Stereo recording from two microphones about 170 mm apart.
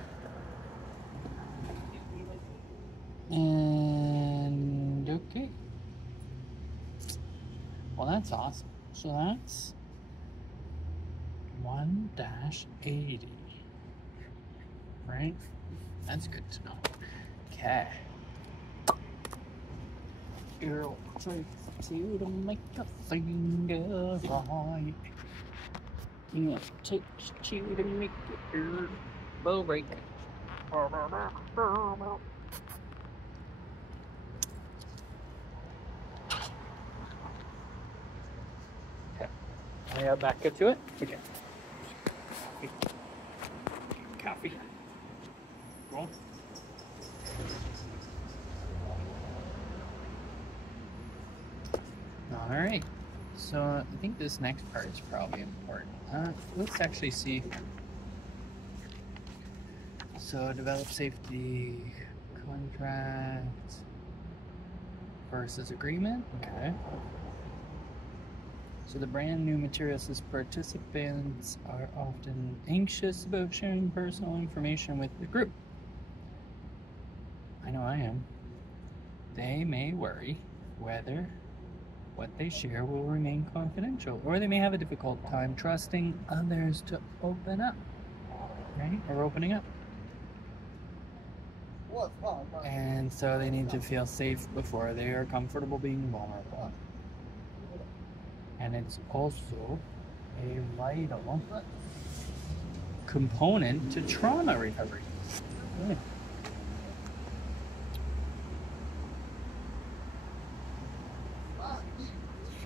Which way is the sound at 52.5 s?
15° left (ahead or behind).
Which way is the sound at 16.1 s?
25° left (ahead or behind).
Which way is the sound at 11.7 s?
20° left (ahead or behind).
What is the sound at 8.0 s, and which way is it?
Speech, 25° left (ahead or behind).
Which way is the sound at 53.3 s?
20° left (ahead or behind).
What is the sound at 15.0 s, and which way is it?
Air conditioning, 25° left (ahead or behind).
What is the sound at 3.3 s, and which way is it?
Mantra, 25° left (ahead or behind).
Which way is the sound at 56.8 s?
20° left (ahead or behind).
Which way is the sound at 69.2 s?
15° left (ahead or behind).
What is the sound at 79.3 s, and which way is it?
Speech, 15° left (ahead or behind).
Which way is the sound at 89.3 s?
15° left (ahead or behind).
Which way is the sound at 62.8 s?
20° left (ahead or behind).